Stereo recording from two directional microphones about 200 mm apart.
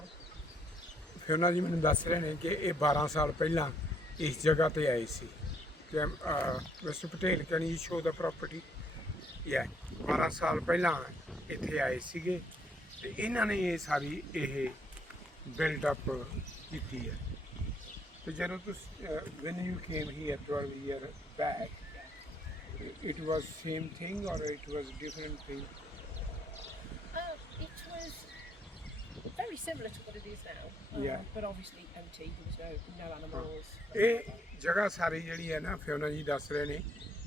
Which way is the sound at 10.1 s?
Centre (ahead or behind).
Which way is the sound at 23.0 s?
30° right (ahead or behind).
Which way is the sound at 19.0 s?
15° right (ahead or behind).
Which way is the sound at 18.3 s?
5° right (ahead or behind).